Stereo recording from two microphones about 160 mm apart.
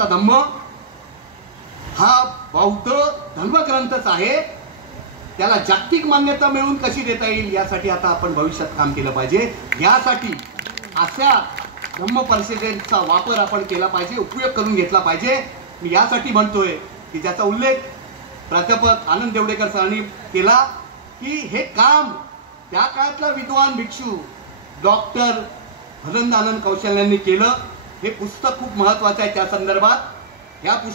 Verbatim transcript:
धम्म हा बौद्ध धर्मग्रंथच आहे, त्याला जागतिक मान्यता मिळवून कशी देता येईल यासाठी आता आपण भविष्यात काम केलं पाहिजे. यासाठी अशा धम्म परिषदेचा वापर आपण केला पाहिजे, उपयोग करून घेतला पाहिजे. मी यासाठी म्हणतोय की ज्याचा उल्लेख प्राध्यापक आनंद देवडेकर सरांनी केला की हे काम त्या काळातला विद्वान भिक्षू डॉक्टर भदंत आनंद कौशल्यांनी केलं. हे पुस्तक खूप महत्त्वाचं आहे त्या संदर्भात. या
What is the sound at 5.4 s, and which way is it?
Speech, 75° right (ahead or behind).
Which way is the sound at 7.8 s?
90° right.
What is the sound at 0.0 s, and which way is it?
Speech, 80° right.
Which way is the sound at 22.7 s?
80° right.